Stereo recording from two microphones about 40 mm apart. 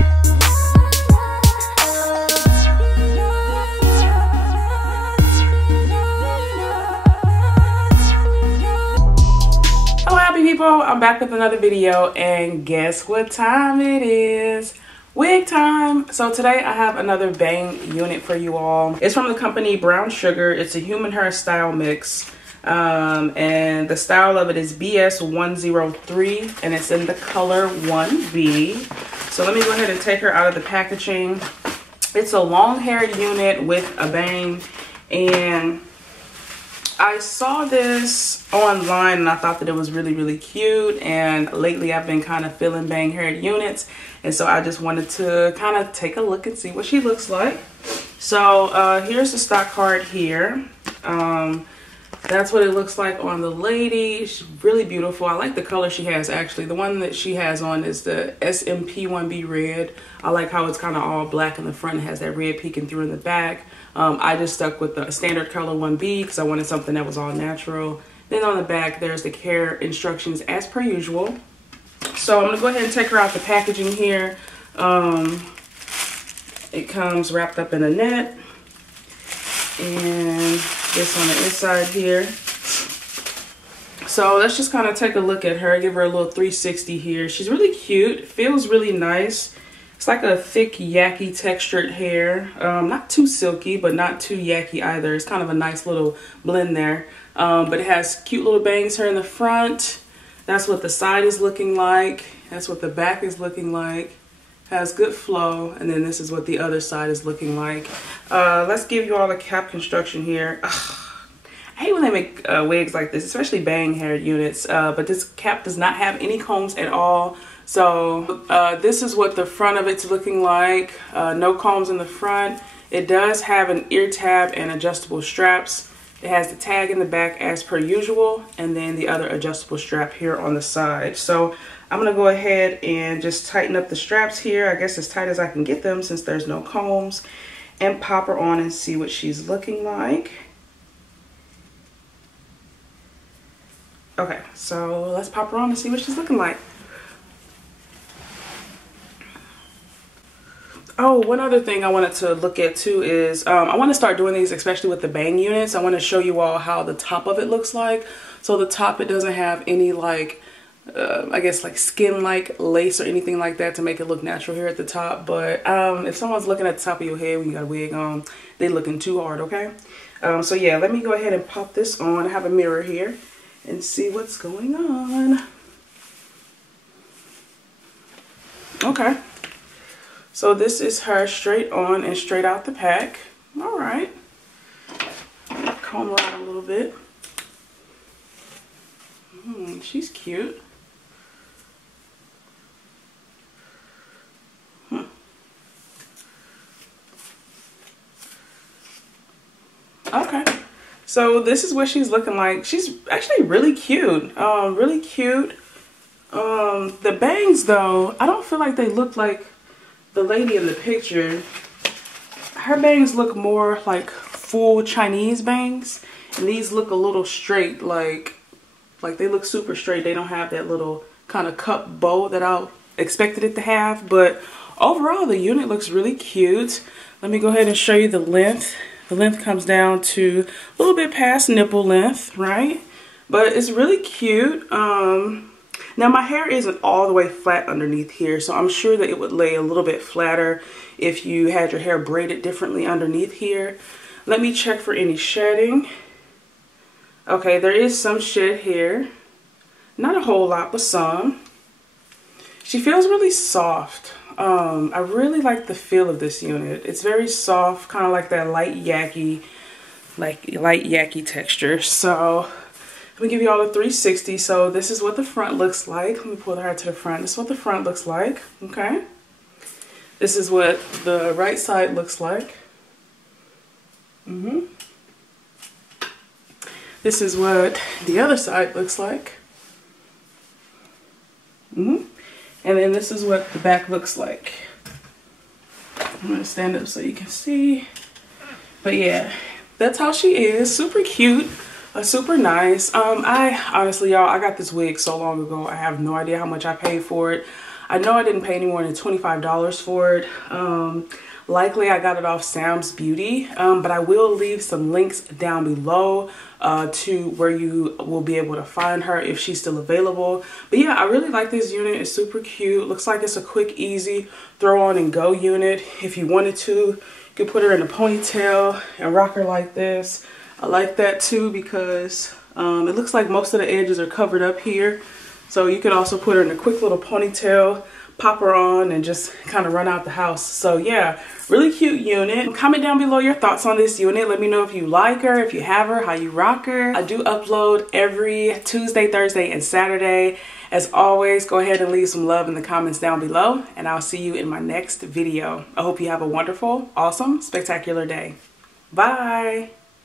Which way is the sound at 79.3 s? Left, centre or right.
Centre.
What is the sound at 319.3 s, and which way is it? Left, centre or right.
Speech, right.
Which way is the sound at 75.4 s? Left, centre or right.
Centre.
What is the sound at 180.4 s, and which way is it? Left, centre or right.
Speech, centre.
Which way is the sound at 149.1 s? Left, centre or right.
Centre.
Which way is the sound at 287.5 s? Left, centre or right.
Centre.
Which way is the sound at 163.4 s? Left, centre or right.
Centre.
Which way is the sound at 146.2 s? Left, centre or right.
Centre.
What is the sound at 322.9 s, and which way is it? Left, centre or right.
Speech, centre.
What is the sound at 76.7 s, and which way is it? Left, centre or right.
Speech, centre.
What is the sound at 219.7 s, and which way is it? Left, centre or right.
Speech, centre.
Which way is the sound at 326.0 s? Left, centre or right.
Centre.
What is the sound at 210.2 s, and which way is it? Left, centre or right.
Speech, left.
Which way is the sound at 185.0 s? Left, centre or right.
Left.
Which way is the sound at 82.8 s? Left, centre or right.
Left.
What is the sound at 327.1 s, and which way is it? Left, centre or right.
Speech, centre.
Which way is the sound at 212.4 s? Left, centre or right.
Left.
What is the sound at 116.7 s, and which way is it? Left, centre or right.
Speech, centre.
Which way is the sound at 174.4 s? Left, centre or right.
Centre.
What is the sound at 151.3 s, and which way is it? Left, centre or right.
Speech, centre.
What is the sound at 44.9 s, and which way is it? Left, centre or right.
Speech, centre.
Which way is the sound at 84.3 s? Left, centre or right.
Centre.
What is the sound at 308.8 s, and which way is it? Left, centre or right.
Speech, centre.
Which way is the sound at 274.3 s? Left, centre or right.
Centre.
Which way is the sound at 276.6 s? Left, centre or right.
Centre.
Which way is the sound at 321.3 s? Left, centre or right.
Centre.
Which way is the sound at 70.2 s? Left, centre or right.
Centre.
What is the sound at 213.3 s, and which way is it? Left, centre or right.
Speech, centre.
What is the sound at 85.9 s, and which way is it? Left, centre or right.
Speech, centre.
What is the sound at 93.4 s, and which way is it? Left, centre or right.
Speech, centre.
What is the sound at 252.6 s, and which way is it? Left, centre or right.
Speech, centre.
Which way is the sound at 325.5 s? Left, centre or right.
Centre.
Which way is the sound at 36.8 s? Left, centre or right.
Centre.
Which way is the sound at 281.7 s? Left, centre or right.
Centre.